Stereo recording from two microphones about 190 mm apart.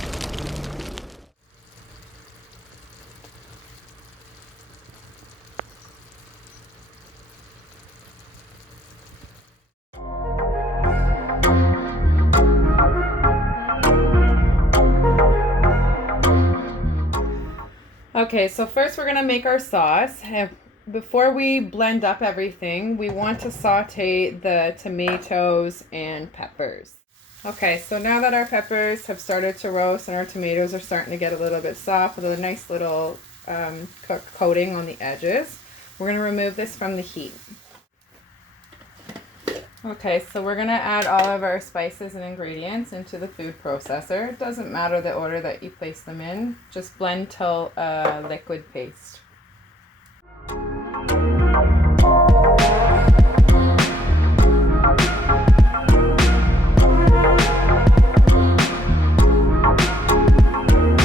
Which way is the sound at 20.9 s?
40° left (ahead or behind).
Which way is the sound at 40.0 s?
25° left (ahead or behind).